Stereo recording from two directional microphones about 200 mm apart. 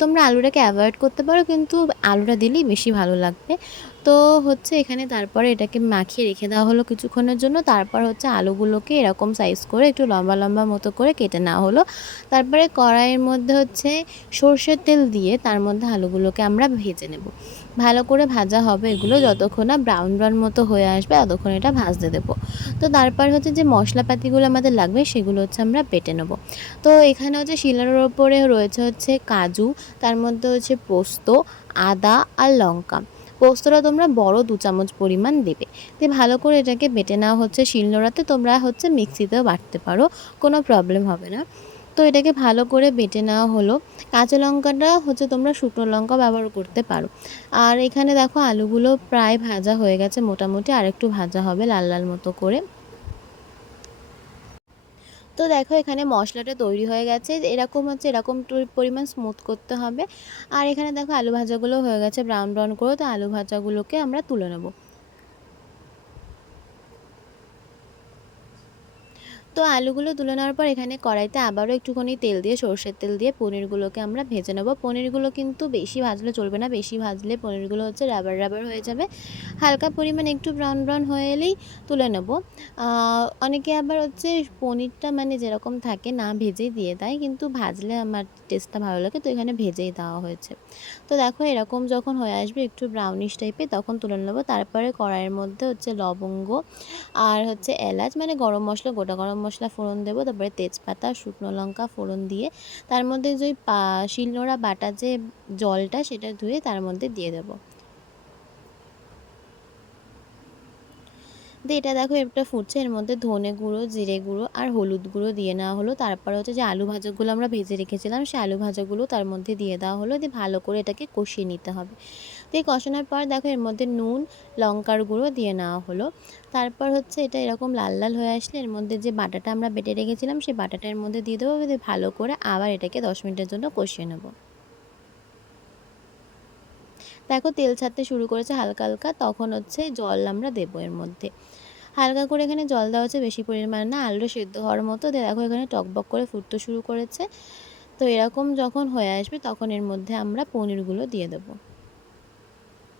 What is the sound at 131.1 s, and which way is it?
Speech, 35° left (ahead or behind).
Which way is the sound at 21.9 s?
45° left (ahead or behind).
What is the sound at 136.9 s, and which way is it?
Speech, 35° left (ahead or behind).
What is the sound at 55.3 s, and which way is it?
Speech, 30° left (ahead or behind).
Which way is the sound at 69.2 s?
35° left (ahead or behind).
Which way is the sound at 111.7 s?
35° left (ahead or behind).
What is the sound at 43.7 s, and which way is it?
Speech, 40° left (ahead or behind).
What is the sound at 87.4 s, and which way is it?
A woman's voice, 40° left (ahead or behind).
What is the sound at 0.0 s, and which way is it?
Speech, 40° left (ahead or behind).